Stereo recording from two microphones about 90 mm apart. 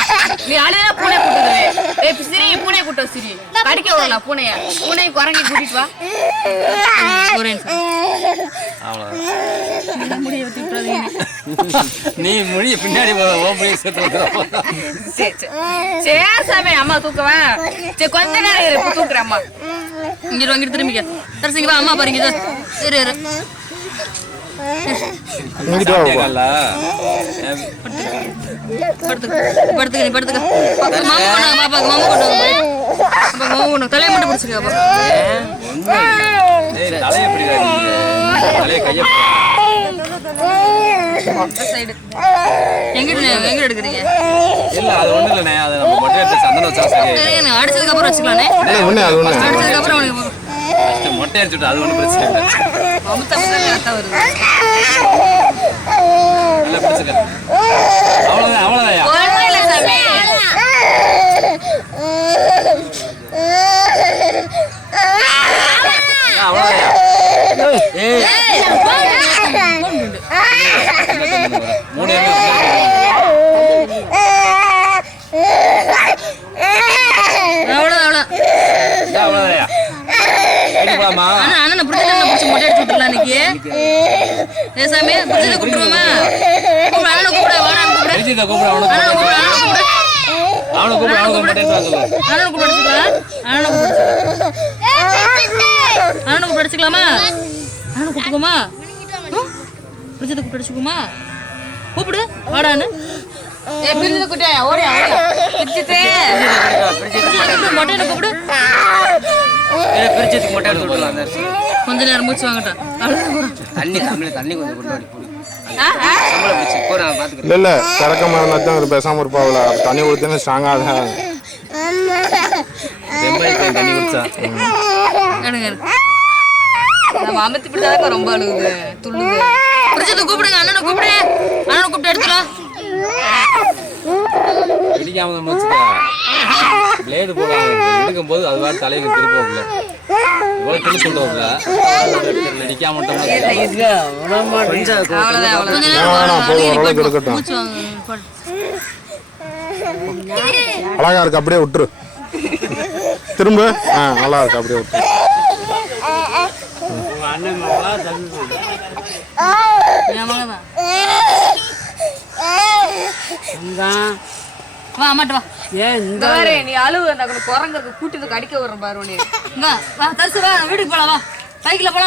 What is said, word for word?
நீ அழுதா பூனை கூட்டுது. சரி பூனை கூட்ட சரி கடிக்க விடலாம் பூனைய. பூனை குரங்கி கூட்டிட்டு வா. நீ மொழிய பின்னாடி சேசாமே அம்மா தூக்கவா. சரி கொஞ்ச நேரம் இரு தூக்குறேன் அம்மா. இங்க வாங்கிட்டு திரும்பிக்க தரசிங்க வா. அம்மா பாருங்க இரு இரு தலையை மட்டும் பிடிச்சிருக்கா. எங்கிட்ட எடுக்கிறீங்க? அடிச்சதுக்கு அப்புறம் வச்சுக்கலானே. அடிச்சதுக்கு அப்புறம் மொட்டை அடிச்சுட்டு அது ஒன்றும் பிரச்சனை இல்லை. அவ்வளோதான் அவ்வளோதான். மூணு அண்ணன் பிடிச்சி மொட்டை அடிச்சு விட்டுலாம் இன்னைக்கு. சாமி பிடிச்சதை கூப்பிடுவோமா? அண்ணனை கூப்பிட வாடா கூப்பிட கூப்பிட அண்ணனை கூப்பிட அண்ணனை கூப்பிட அவனை கூப்பிட அவனை கூப்பிட அண்ணனை கூப்பிட அடிச்சுக்கலாம். அண்ணனை கூப்பிட அண்ணனை கூப்பிட அடிச்சுக்கலாமா? அண்ணனை கூப்பிடுவோமா? பிடிச்சதை கூப்பிட அடிச்சுக்குமா? கூப்பிடு வாடான்னு. பிரிஞ்சது கூட்டியா ஓடியா பிரிச்சுட்டு மொட்டையில கூப்பிடு. பிரிச்சதுக்கு மொட்டை எடுத்து விடலாம். கொஞ்ச நேரம் மூச்சு வாங்கட்டும். தண்ணி தமிழ் தண்ணி கொஞ்சம் கொண்டு வாடி போடு. இல்ல இல்ல கறக்கமா இருந்தா அது பேசாம இருப்பாவுல. தண்ணி குடிச்சா ஸ்ட்ராங்கா ஆகும். தண்ணி குடிச்சா நம்ம அமத்தி பிடிச்சாக்க ரொம்ப அழுகுது துள்ளுது. பிடிச்சது கூப்பிடுங்க. அண்ணனை கூப்பிடு. அண்ணனை கூப்பிட்டு எடுத்துடா. பிடிக்காம பிளேடு போடாம எடுக்கும் போது அது மாதிரி தலையை திருப்போம்ல. இவ்வளவு திரு சொல்றோம்ல அடிக்காம அழகா இருக்கு. அப்படியே விட்டுரு திரும்ப. நல்லா இருக்கு. அப்படியே விட்டுரு. வா அம்மாட்ட வா. ஏன் இந்த பாரு நீ அழுவு. அந்த குரங்கு கூட்டிட்டு கடிக்க விடுறேன் பாரு. நீ வா தரிசு வா வீட்டுக்கு போலாம். வா சைக்கிள்ல போலாம்.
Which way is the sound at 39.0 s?
10° left (ahead or behind).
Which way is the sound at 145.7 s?
5° left (ahead or behind).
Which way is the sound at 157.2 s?
15° left (ahead or behind).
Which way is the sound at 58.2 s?
40° right (ahead or behind).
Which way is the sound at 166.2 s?
10° right (ahead or behind).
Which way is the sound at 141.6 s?
5° right (ahead or behind).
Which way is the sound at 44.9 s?
25° right (ahead or behind).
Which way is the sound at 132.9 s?
10° right (ahead or behind).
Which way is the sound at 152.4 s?
15° right (ahead or behind).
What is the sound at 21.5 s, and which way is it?
A woman's voice, 10° left (ahead or behind).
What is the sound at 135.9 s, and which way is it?
Crying, centre (ahead or behind).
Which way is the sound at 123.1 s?
5° left (ahead or behind).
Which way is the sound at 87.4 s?
5° left (ahead or behind).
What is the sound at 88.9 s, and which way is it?
Speech, 5° left (ahead or behind).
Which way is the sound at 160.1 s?
20° left (ahead or behind).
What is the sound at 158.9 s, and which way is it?
Baby cry, 10° right (ahead or behind).